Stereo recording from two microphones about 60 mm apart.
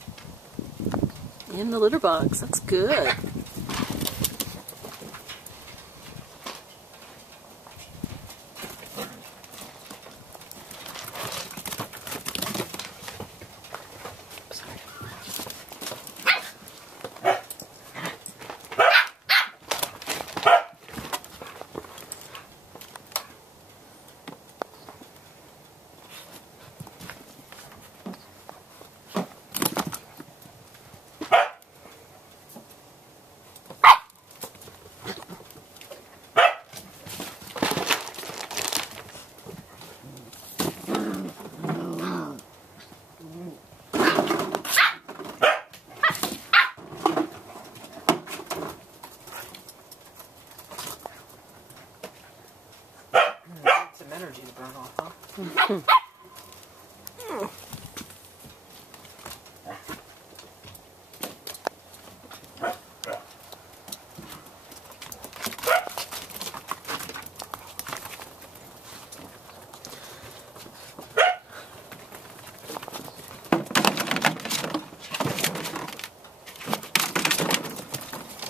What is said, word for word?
In the litter box. That's good. Energy to burn off, huh? Mm-hmm.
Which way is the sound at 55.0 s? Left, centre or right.
Right.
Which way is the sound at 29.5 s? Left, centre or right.
Left.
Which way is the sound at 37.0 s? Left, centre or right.
Centre.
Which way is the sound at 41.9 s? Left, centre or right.
Centre.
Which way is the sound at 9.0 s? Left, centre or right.
Right.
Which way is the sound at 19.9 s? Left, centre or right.
Centre.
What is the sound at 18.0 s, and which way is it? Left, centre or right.
Dog, centre.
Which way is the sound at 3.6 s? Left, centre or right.
Centre.